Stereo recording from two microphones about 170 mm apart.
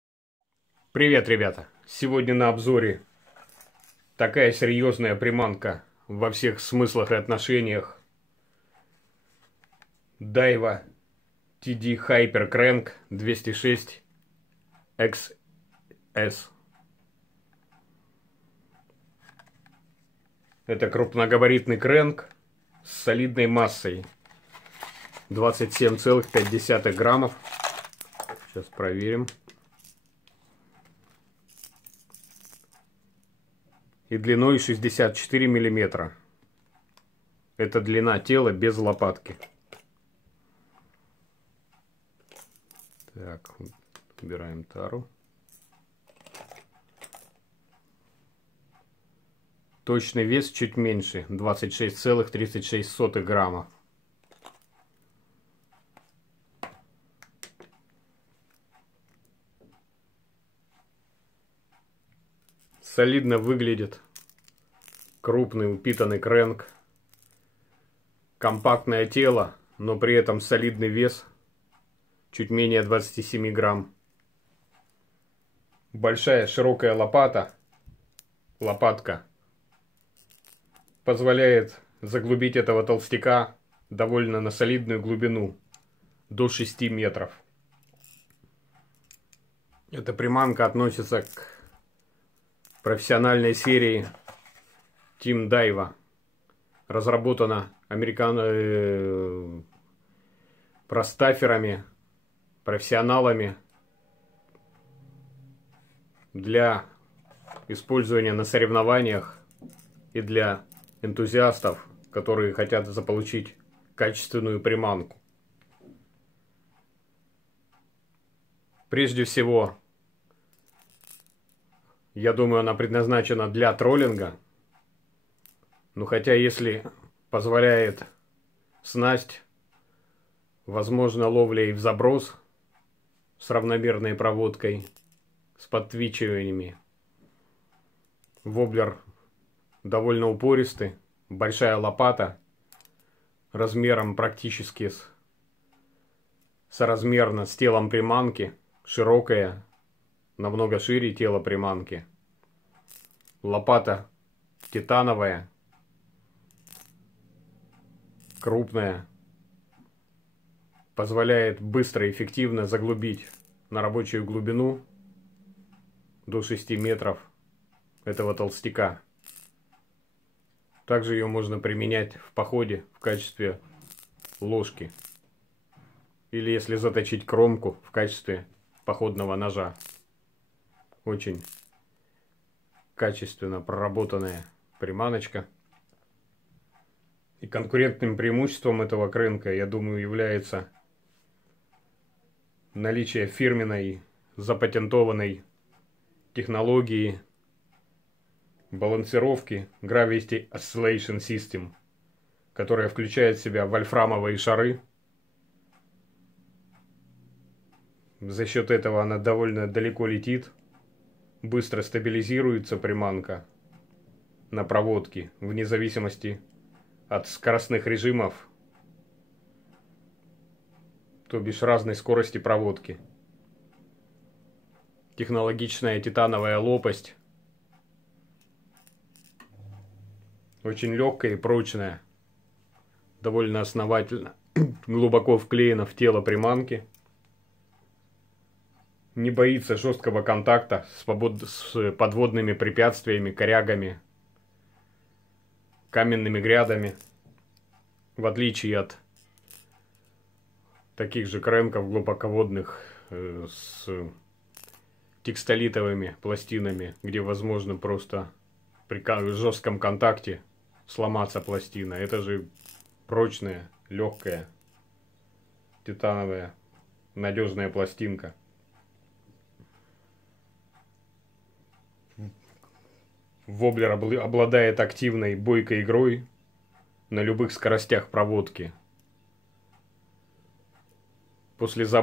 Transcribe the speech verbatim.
Привет, ребята! Сегодня на обзоре такая серьезная приманка во всех смыслах и отношениях. Daiwa ти ди Hyper Crank двести шесть икс эс. Это крупногабаритный крэнк с солидной массой. двадцать семь целых пять десятых граммов. Сейчас проверим. И длиной шестьдесят четыре миллиметра. Это длина тела без лопатки. Так, убираем тару. Точный вес чуть меньше, двадцать шесть целых тридцать шесть сотых грамма. Солидно выглядит крупный упитанный крэнк. Компактное тело, но при этом солидный вес. Чуть менее двадцати семи грамм. Большая широкая лопата. Лопатка. Позволяет заглубить этого толстяка довольно на солидную глубину. До шести метров. Эта приманка относится к профессиональной серии Team Daiwa. Разработана американ... э... простаферами, профессионалами для использования на соревнованиях и для энтузиастов, которые хотят заполучить качественную приманку. Прежде всего, я думаю, она предназначена для троллинга. Но хотя, если позволяет снасть, возможно, ловля и в заброс с равномерной проводкой, с подтвичиваниями. Воблер довольно упористый, большая лопата, размером практически с, соразмерно с телом приманки, широкая, намного шире тела приманки. Лопата титановая, крупная, позволяет быстро и эффективно заглубить на рабочую глубину до шести метров этого толстяка. Также ее можно применять в походе в качестве ложки. Или если заточить кромку, в качестве походного ножа. Очень качественно проработанная приманочка. И конкурентным преимуществом этого крэнка, я думаю, является наличие фирменной запатентованной технологии балансировки Gravity Oscillation System, которая включает в себя вольфрамовые шары. За счет этого она довольно далеко летит, быстро стабилизируется приманка на проводке, вне зависимости от скоростных режимов, то бишь разной скорости проводки. Технологичная титановая лопасть. Очень легкая и прочная. Довольно основательно. Глубоко вклеена в тело приманки. Не боится жесткого контакта с, побод... с подводными препятствиями, корягами, каменными грядами. В отличие от таких же крэнков глубоководных э, с текстолитовыми пластинами, где возможно просто при жестком контакте сломаться пластина. Это же прочная, легкая, титановая, надежная пластинка. Воблер обладает активной бойкой игрой на любых скоростях проводки. После запуска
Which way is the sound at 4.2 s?
5° right (ahead or behind).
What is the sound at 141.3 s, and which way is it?
Speech, 10° left (ahead or behind).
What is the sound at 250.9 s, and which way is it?
Speech, 10° left (ahead or behind).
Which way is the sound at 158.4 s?
10° left (ahead or behind).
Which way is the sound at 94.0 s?
15° left (ahead or behind).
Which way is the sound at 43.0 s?
20° left (ahead or behind).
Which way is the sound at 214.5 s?
5° right (ahead or behind).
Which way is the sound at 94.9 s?
10° left (ahead or behind).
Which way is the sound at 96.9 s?
10° left (ahead or behind).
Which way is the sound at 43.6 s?
5° right (ahead or behind).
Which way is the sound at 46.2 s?
Centre (ahead or behind).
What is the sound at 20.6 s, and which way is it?
Speech, 5° right (ahead or behind).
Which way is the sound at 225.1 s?
5° left (ahead or behind).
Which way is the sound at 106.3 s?
10° left (ahead or behind).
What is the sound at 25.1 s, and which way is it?
Speech, 15° left (ahead or behind).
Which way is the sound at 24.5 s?
5° left (ahead or behind).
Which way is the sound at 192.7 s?
5° right (ahead or behind).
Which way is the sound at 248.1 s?
5° right (ahead or behind).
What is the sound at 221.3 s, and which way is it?
Speech, 5° right (ahead or behind).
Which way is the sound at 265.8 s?
5° right (ahead or behind).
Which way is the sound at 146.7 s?
15° left (ahead or behind).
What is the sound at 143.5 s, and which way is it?
Speech, 10° left (ahead or behind).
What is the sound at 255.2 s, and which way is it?
Speech, 5° left (ahead or behind).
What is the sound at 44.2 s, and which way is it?
Speech, 15° left (ahead or behind).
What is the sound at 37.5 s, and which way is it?
Speech, 20° left (ahead or behind).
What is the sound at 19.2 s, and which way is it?
Computer keyboard, 15° left (ahead or behind).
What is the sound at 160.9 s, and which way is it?
Speech, 10° left (ahead or behind).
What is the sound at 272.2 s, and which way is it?
Speech, 5° right (ahead or behind).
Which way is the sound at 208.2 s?
5° right (ahead or behind).